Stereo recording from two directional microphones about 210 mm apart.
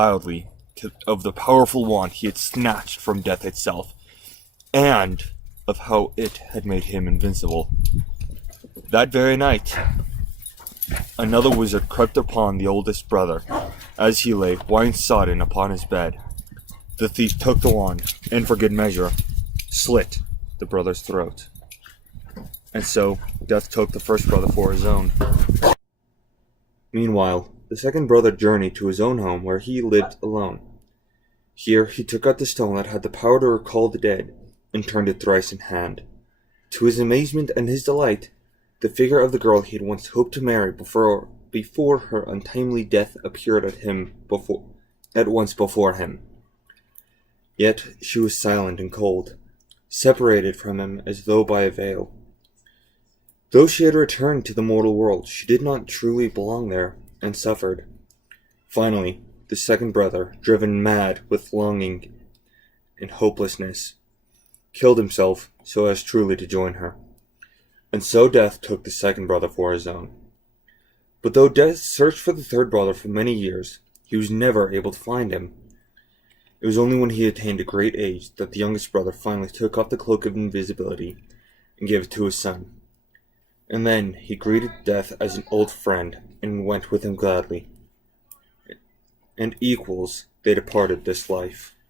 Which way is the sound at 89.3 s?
35° right (ahead or behind).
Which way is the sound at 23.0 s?
15° right (ahead or behind).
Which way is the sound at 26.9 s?
35° right (ahead or behind).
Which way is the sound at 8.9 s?
10° right (ahead or behind).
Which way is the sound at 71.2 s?
35° right (ahead or behind).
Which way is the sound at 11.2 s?
10° right (ahead or behind).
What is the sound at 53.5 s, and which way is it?
Speech, 40° right (ahead or behind).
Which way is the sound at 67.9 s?
35° right (ahead or behind).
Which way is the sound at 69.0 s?
35° right (ahead or behind).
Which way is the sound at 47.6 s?
35° right (ahead or behind).